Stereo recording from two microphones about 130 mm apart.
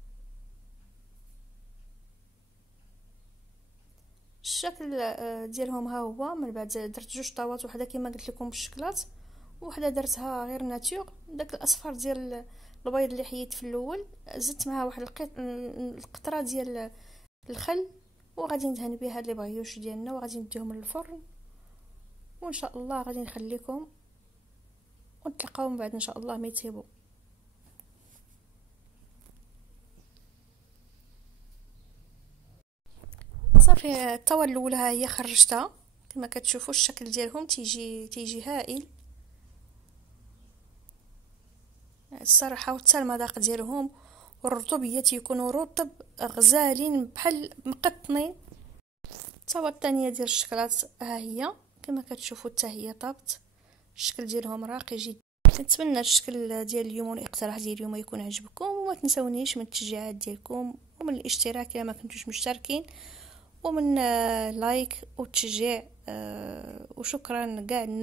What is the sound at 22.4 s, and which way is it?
A woman's voice, 10° right (ahead or behind).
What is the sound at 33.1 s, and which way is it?
A woman's voice, 10° left (ahead or behind).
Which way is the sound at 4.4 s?
Centre (ahead or behind).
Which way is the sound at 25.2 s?
10° right (ahead or behind).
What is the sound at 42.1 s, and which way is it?
A woman's voice, 5° left (ahead or behind).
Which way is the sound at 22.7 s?
10° right (ahead or behind).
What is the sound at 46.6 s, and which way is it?
Speech, 20° right (ahead or behind).